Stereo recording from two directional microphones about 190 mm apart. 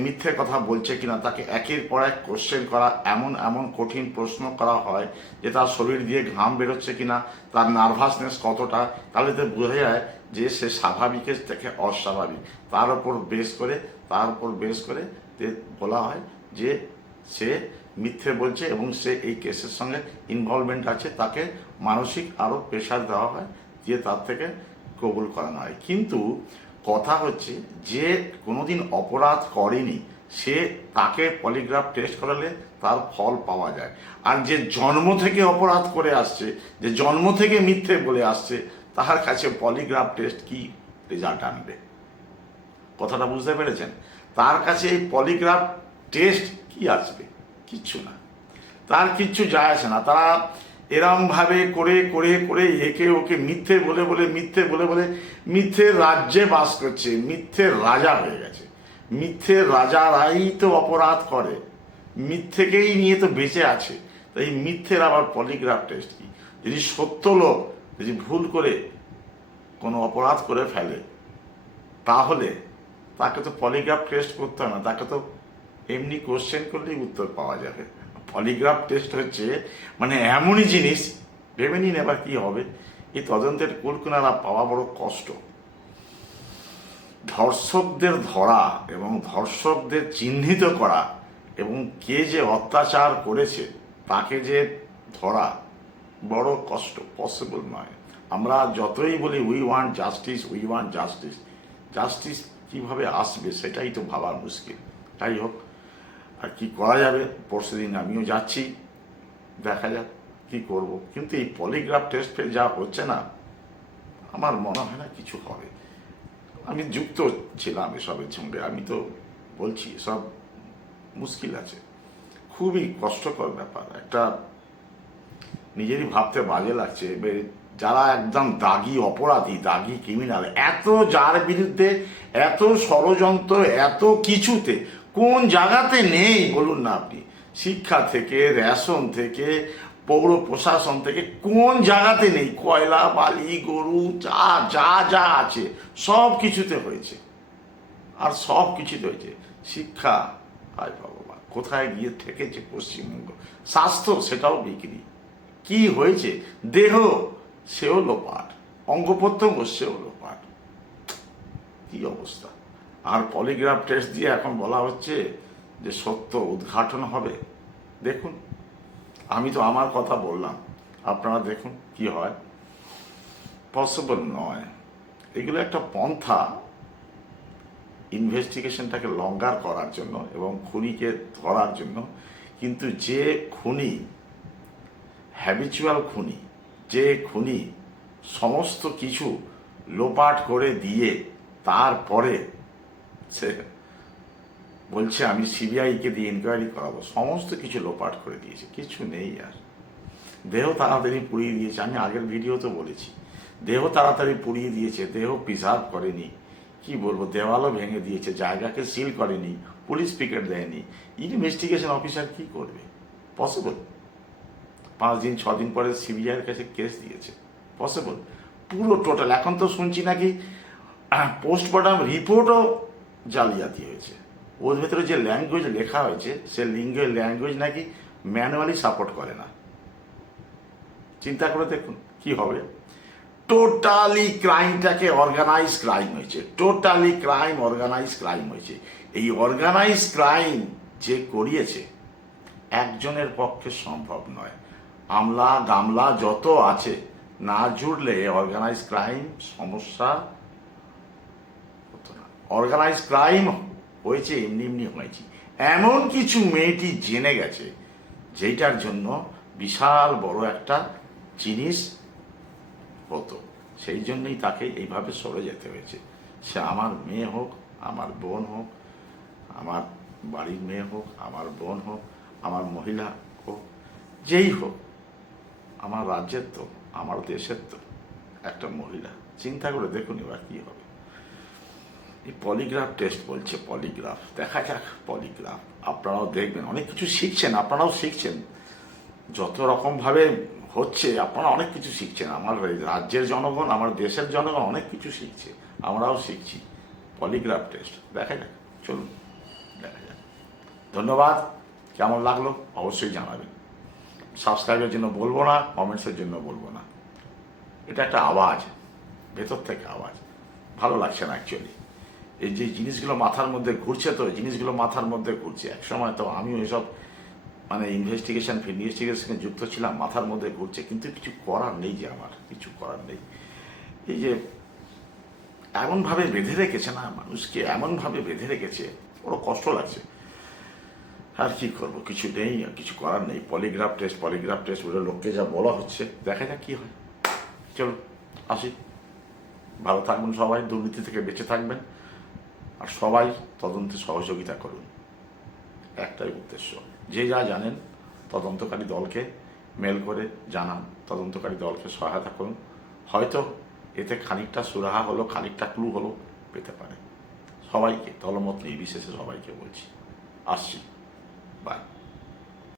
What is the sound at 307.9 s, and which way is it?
Speech, 10° right (ahead or behind).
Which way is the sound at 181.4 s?
10° right (ahead or behind).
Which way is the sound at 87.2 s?
10° right (ahead or behind).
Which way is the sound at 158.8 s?
10° right (ahead or behind).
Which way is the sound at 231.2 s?
10° right (ahead or behind).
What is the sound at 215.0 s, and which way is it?
A man's voice, 10° right (ahead or behind).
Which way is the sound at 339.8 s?
10° right (ahead or behind).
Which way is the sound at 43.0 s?
5° right (ahead or behind).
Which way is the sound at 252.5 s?
10° right (ahead or behind).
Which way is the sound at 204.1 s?
10° right (ahead or behind).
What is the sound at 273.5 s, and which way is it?
A man's voice, 10° right (ahead or behind).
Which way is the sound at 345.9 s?
10° right (ahead or behind).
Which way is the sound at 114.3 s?
10° right (ahead or behind).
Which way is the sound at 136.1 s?
5° right (ahead or behind).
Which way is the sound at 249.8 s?
10° right (ahead or behind).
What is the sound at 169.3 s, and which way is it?
Speech, 5° right (ahead or behind).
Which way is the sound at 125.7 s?
10° right (ahead or behind).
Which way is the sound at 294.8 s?
10° right (ahead or behind).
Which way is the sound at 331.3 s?
10° right (ahead or behind).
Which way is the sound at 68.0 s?
10° right (ahead or behind).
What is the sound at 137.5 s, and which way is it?
A man's voice, 5° right (ahead or behind).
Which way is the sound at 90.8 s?
10° right (ahead or behind).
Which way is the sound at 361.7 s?
10° right (ahead or behind).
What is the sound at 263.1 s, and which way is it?
A man's voice, 10° right (ahead or behind).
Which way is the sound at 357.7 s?
10° right (ahead or behind).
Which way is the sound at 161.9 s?
5° right (ahead or behind).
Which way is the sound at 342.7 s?
10° right (ahead or behind).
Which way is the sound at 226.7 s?
10° right (ahead or behind).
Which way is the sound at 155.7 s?
10° right (ahead or behind).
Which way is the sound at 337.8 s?
5° right (ahead or behind).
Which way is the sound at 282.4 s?
10° right (ahead or behind).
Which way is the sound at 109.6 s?
10° right (ahead or behind).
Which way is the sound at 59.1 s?
10° right (ahead or behind).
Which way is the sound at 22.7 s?
10° right (ahead or behind).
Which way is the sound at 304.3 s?
10° right (ahead or behind).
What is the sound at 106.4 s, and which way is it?
A man's voice, 10° right (ahead or behind).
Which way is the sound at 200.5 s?
10° right (ahead or behind).